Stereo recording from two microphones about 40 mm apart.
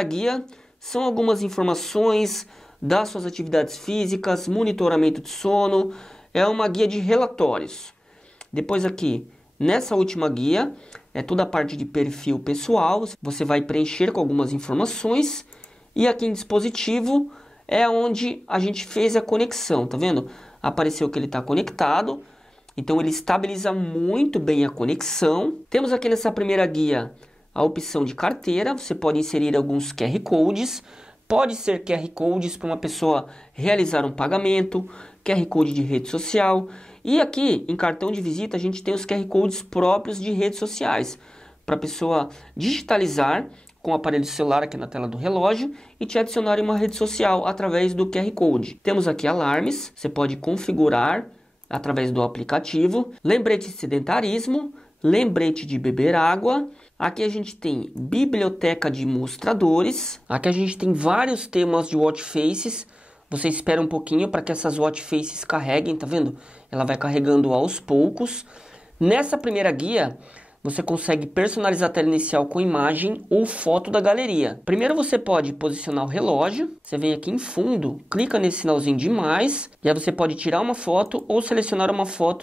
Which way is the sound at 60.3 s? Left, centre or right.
Right.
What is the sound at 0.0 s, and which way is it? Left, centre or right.
Speech, centre.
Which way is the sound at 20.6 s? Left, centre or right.
Centre.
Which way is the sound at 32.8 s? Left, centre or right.
Centre.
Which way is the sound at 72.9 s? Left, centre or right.
Right.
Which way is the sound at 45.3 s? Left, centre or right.
Centre.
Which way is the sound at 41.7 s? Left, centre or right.
Centre.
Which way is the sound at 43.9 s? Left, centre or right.
Centre.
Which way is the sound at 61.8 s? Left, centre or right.
Right.